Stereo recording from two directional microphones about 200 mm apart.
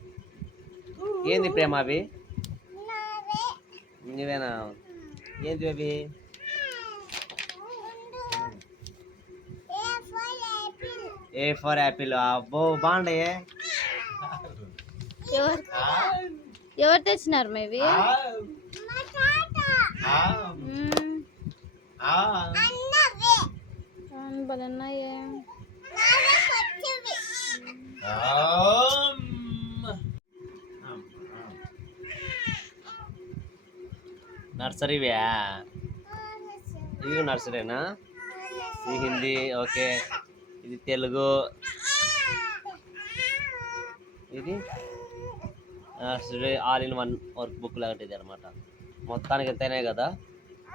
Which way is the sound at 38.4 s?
10° left (ahead or behind).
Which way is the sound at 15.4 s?
30° left (ahead or behind).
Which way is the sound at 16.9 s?
30° left (ahead or behind).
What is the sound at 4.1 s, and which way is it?
Speech, 5° right (ahead or behind).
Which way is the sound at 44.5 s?
10° left (ahead or behind).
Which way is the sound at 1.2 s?
5° left (ahead or behind).